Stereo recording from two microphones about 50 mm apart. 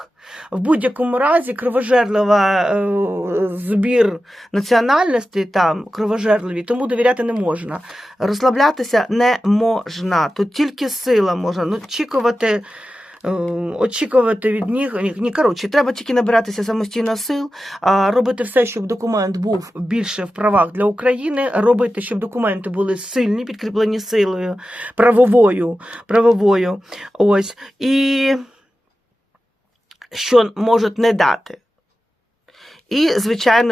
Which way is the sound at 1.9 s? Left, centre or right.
Centre.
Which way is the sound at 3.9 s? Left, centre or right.
Centre.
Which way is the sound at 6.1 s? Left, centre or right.
Centre.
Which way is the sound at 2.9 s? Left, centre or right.
Right.